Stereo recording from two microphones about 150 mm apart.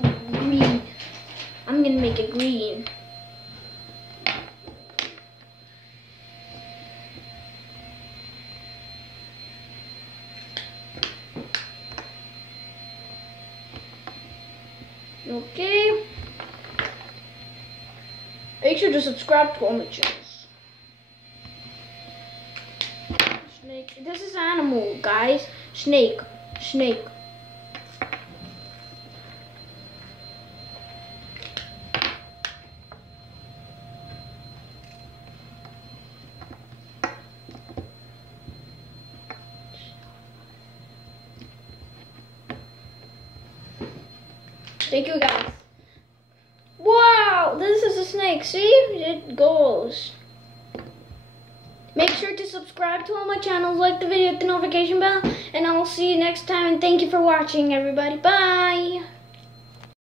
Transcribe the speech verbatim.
green. I'm gonna make it green. Okay. Make sure to subscribe to all my channels. Snake. This is animal, guys. Snake. Snake. Thank you, guys. Wow, this is a snake. See? It goes. Make sure to subscribe to all my channels, like the video, hit the notification bell, and I will see you next time. And thank you for watching, everybody. Bye.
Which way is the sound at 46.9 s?
35° right (ahead or behind).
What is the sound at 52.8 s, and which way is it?
Speech, 5° right (ahead or behind).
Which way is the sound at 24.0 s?
15° right (ahead or behind).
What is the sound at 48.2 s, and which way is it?
Speech, 5° right (ahead or behind).